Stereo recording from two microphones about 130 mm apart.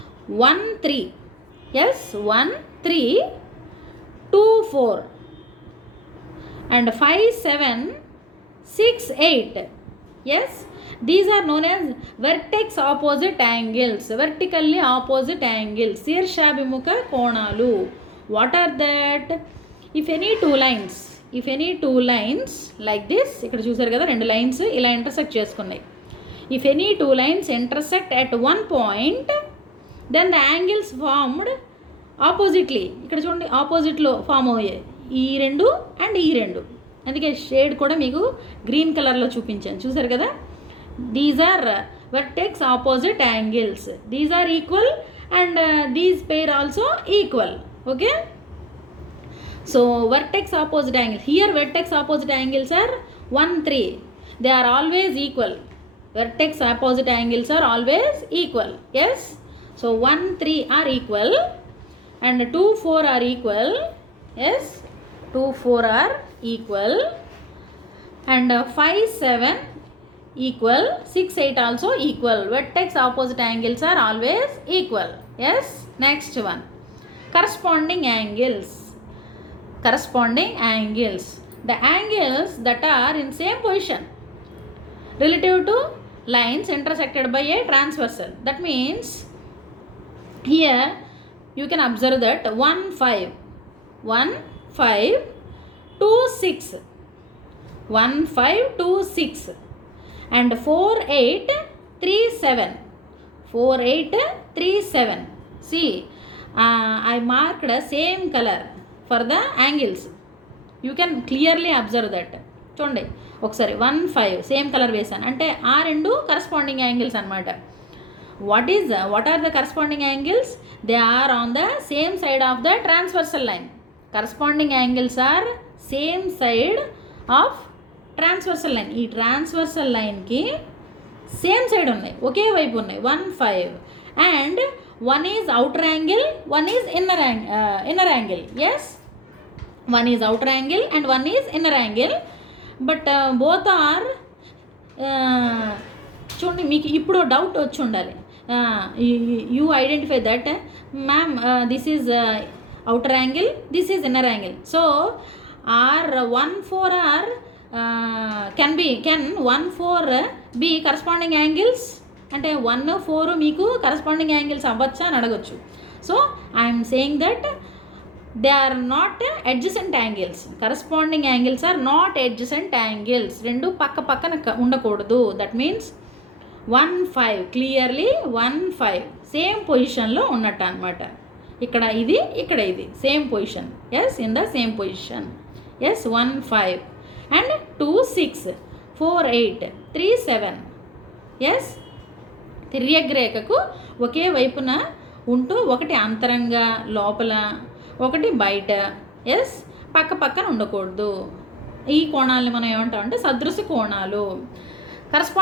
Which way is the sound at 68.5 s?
40° right (ahead or behind).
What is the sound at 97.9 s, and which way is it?
A woman's voice, 45° right (ahead or behind).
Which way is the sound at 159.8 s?
50° right (ahead or behind).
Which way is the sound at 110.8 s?
35° right (ahead or behind).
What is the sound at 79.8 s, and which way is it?
A woman's voice, 30° right (ahead or behind).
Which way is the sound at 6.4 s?
45° right (ahead or behind).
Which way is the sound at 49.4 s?
50° right (ahead or behind).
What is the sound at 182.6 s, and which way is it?
A woman's voice, 45° right (ahead or behind).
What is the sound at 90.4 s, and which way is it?
A woman's voice, 50° right (ahead or behind).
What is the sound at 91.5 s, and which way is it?
A woman's voice, 40° right (ahead or behind).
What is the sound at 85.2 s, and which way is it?
A woman's voice, 40° right (ahead or behind).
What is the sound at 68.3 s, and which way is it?
A woman's voice, 35° right (ahead or behind).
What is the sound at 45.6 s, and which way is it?
A woman's voice, 50° right (ahead or behind).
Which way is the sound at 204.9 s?
35° right (ahead or behind).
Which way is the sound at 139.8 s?
50° right (ahead or behind).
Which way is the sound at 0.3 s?
45° right (ahead or behind).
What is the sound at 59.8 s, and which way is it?
A woman's voice, 50° right (ahead or behind).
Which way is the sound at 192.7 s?
40° right (ahead or behind).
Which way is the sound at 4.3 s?
45° right (ahead or behind).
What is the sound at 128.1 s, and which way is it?
A woman's voice, 50° right (ahead or behind).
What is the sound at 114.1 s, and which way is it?
A woman's voice, 50° right (ahead or behind).